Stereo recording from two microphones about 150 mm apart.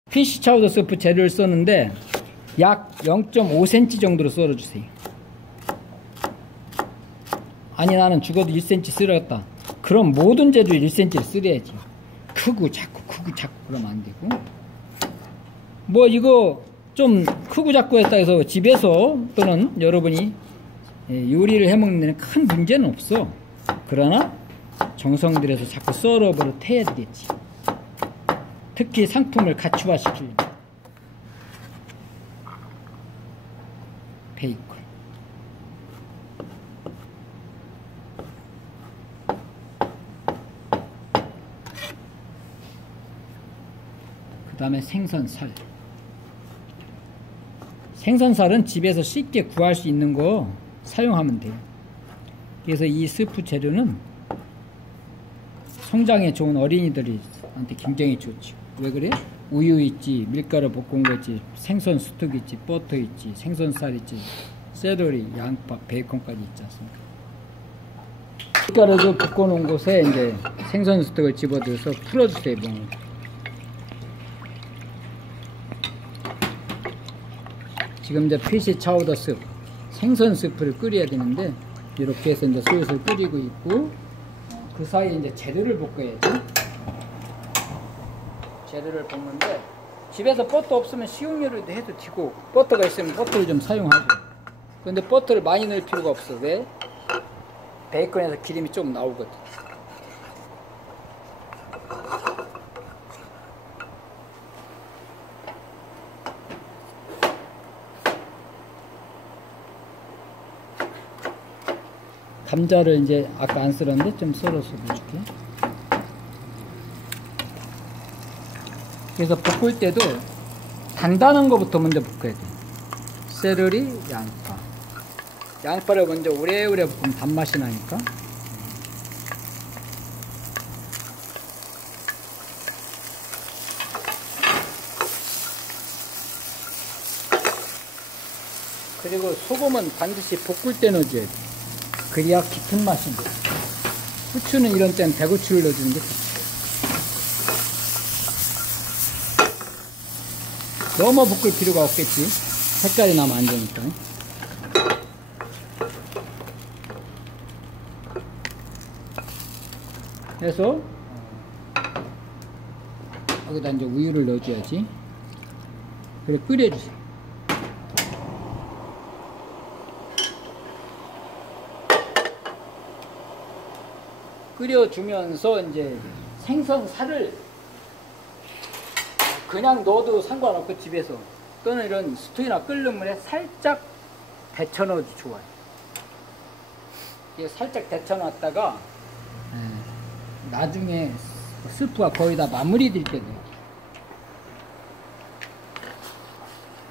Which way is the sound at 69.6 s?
20° left (ahead or behind).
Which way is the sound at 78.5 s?
20° right (ahead or behind).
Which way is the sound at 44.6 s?
60° left (ahead or behind).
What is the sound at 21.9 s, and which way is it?
Speech, 60° left (ahead or behind).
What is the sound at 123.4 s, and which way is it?
Speech, 5° right (ahead or behind).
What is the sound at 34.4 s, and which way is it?
Speech, 60° left (ahead or behind).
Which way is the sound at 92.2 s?
10° left (ahead or behind).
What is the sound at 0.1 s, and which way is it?
Speech, 45° left (ahead or behind).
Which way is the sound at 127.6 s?
15° left (ahead or behind).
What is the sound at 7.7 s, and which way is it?
Speech, 55° left (ahead or behind).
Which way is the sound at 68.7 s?
35° left (ahead or behind).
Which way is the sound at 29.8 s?
50° left (ahead or behind).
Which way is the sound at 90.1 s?
5° right (ahead or behind).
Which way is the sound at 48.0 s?
50° left (ahead or behind).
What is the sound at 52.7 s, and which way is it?
Speech, 50° left (ahead or behind).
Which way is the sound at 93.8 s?
15° left (ahead or behind).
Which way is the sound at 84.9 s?
55° right (ahead or behind).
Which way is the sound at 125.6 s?
5° right (ahead or behind).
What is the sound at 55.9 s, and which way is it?
Speech, 55° left (ahead or behind).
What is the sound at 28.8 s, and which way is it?
Speech, 60° left (ahead or behind).